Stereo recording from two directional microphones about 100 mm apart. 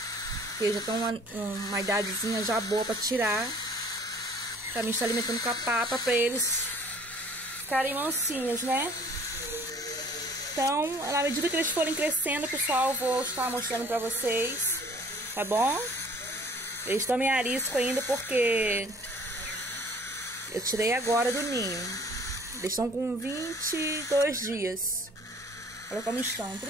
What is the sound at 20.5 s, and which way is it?
Speech, 35° right (ahead or behind).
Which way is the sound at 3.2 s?
25° right (ahead or behind).